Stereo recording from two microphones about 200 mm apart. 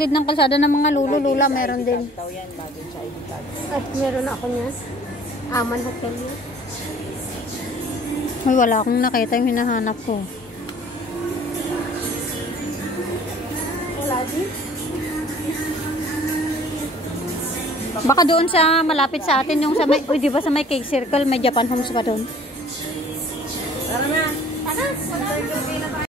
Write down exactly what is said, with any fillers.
ng kalsada ng mga lulo-lula, meron din. At meron ako niyan. Aman Hotel yun. Ay, wala akong nakita yung hinahanap ko. Wala din? Baka doon sa malapit sa atin yung sa may, uy, di ba sa may cake circle, may Japan Homes pa doon? Tara na! Tara!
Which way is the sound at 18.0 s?
20° left (ahead or behind).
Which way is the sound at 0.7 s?
40° left (ahead or behind).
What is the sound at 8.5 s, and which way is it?
A woman's voice, 40° left (ahead or behind).